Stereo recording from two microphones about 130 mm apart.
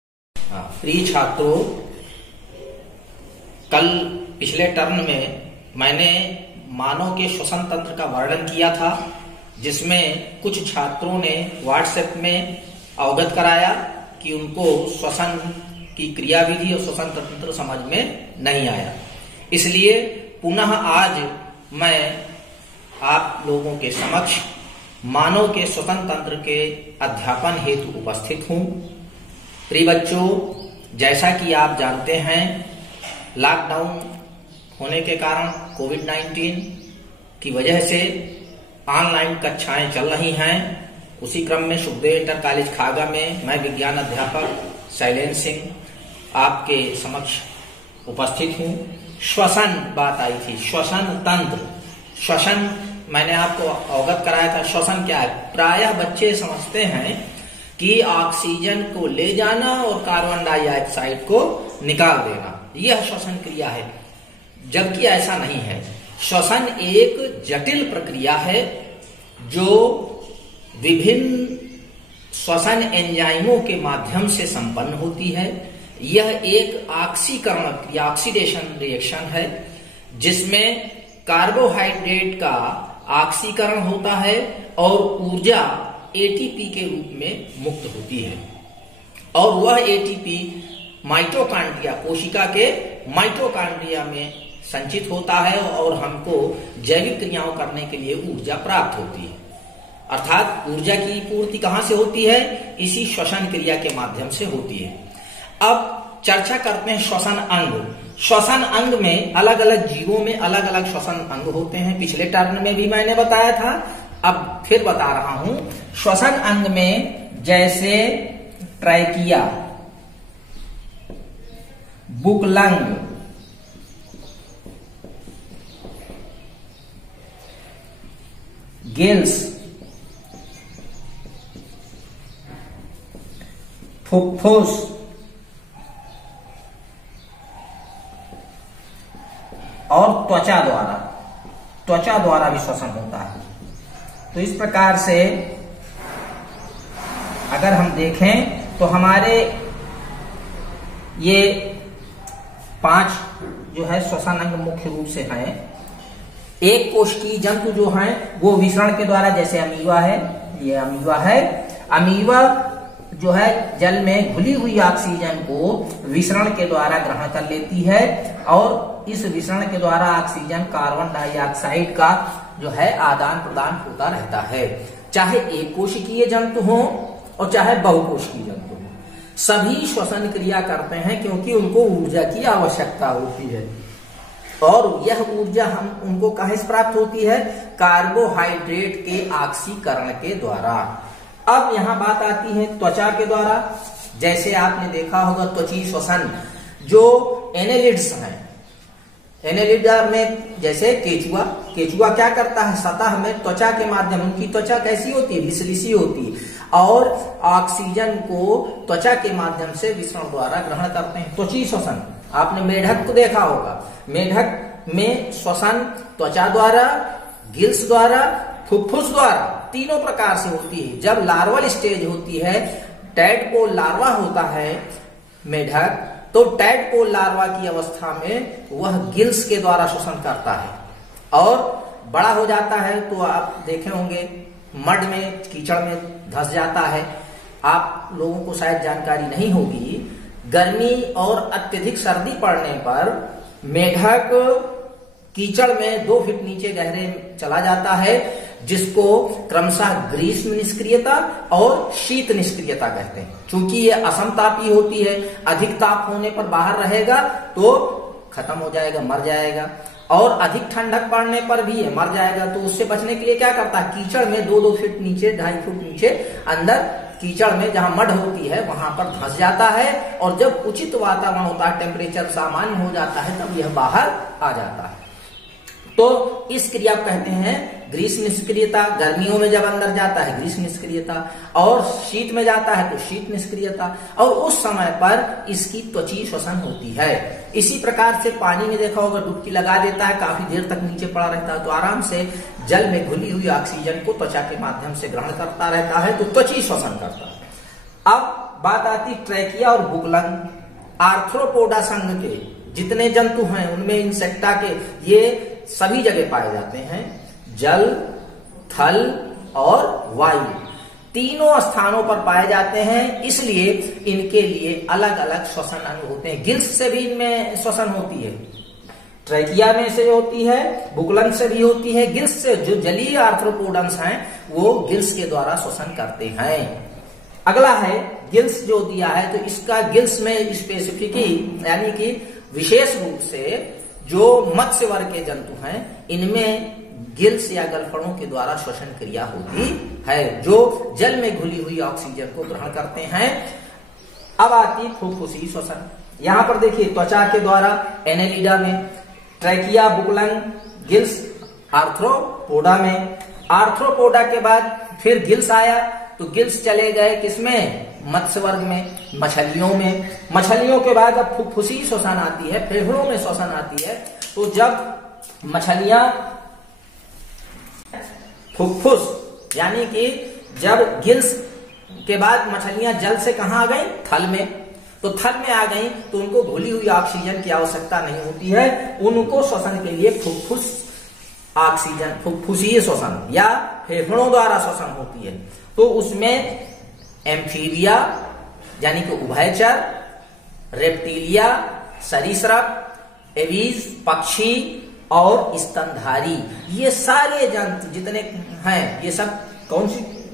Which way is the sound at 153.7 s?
10° left (ahead or behind).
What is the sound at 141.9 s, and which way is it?
A man's voice, centre (ahead or behind).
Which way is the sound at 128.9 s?
10° left (ahead or behind).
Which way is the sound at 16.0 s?
20° left (ahead or behind).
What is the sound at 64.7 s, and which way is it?
Speech, 20° left (ahead or behind).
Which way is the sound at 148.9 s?
Centre (ahead or behind).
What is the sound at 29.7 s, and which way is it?
Speech, 20° left (ahead or behind).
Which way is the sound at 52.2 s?
15° left (ahead or behind).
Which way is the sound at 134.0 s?
Centre (ahead or behind).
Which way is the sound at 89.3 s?
20° left (ahead or behind).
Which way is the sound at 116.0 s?
Centre (ahead or behind).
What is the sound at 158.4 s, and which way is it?
A man's voice, 5° left (ahead or behind).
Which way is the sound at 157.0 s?
25° left (ahead or behind).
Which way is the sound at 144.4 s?
Centre (ahead or behind).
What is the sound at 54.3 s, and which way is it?
A man's voice, 15° left (ahead or behind).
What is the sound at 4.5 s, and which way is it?
A man's voice, 25° left (ahead or behind).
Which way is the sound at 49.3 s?
15° left (ahead or behind).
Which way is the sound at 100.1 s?
20° left (ahead or behind).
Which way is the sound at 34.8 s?
20° left (ahead or behind).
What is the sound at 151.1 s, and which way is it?
A man's voice, 10° left (ahead or behind).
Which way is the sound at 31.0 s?
20° left (ahead or behind).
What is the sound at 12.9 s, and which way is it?
A man's voice, 20° left (ahead or behind).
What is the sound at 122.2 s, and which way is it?
Speech, 5° left (ahead or behind).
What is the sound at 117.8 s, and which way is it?
A woman's voice, centre (ahead or behind).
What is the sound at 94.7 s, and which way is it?
A man's voice, 15° left (ahead or behind).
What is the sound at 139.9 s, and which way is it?
Speech, centre (ahead or behind).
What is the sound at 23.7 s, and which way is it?
A man's voice, 20° left (ahead or behind).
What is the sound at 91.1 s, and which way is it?
Speech, 20° left (ahead or behind).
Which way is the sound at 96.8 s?
20° left (ahead or behind).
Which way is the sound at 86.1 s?
20° left (ahead or behind).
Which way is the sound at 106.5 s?
20° left (ahead or behind).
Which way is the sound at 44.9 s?
20° left (ahead or behind).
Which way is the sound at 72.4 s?
20° left (ahead or behind).